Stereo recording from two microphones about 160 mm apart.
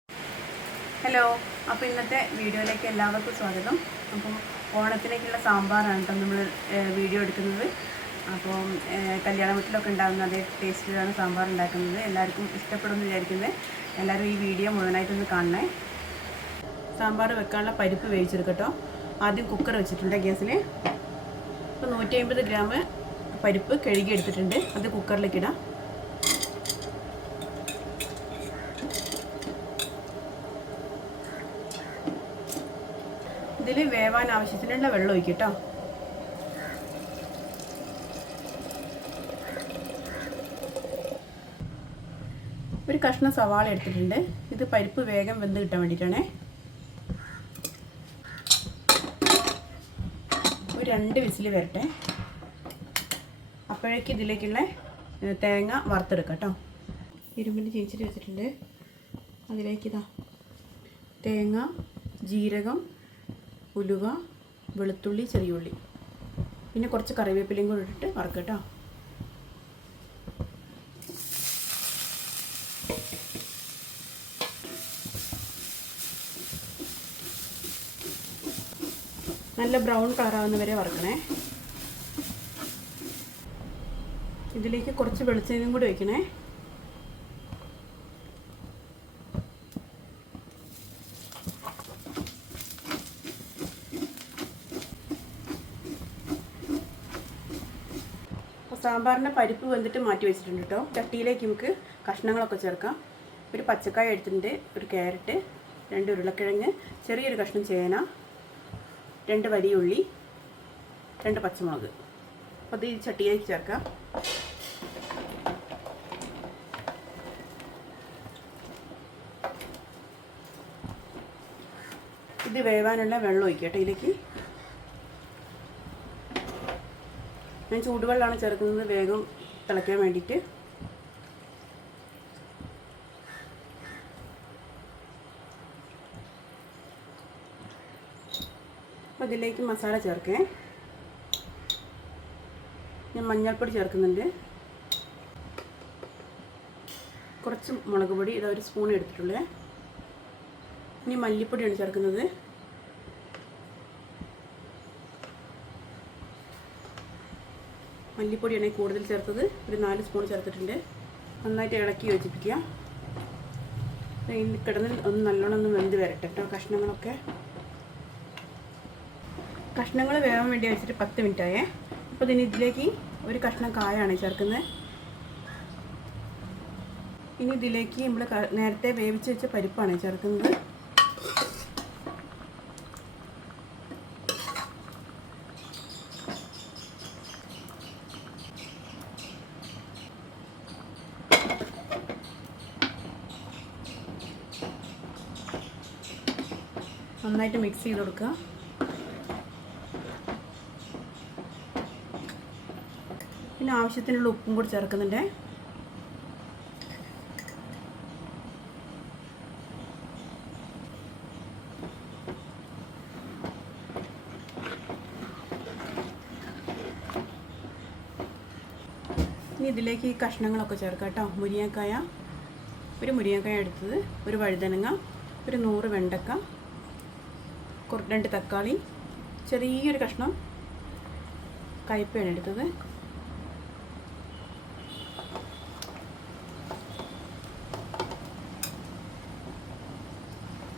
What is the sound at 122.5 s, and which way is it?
Speech, 15° left (ahead or behind).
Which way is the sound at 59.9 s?
Centre (ahead or behind).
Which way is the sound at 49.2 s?
10° right (ahead or behind).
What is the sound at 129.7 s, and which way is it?
Speech, 15° left (ahead or behind).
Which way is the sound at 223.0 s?
Centre (ahead or behind).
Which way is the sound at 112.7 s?
5° left (ahead or behind).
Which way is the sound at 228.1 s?
5° left (ahead or behind).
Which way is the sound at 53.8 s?
5° left (ahead or behind).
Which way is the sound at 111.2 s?
10° left (ahead or behind).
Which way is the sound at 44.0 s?
15° left (ahead or behind).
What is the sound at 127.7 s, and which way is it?
Speech, 15° left (ahead or behind).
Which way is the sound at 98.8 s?
5° left (ahead or behind).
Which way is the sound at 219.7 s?
5° right (ahead or behind).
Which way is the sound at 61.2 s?
Centre (ahead or behind).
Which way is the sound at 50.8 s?
40° left (ahead or behind).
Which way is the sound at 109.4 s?
10° left (ahead or behind).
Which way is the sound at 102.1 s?
10° left (ahead or behind).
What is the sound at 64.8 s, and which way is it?
A woman's voice, 5° left (ahead or behind).